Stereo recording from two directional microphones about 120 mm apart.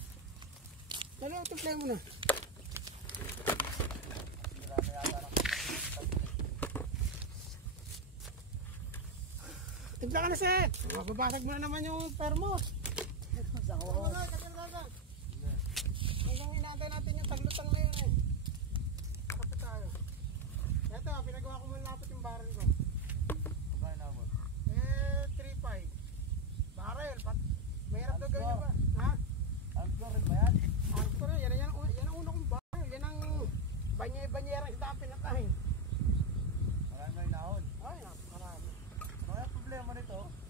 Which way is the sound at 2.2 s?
45° right (ahead or behind).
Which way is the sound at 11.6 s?
85° right.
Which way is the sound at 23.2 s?
15° left (ahead or behind).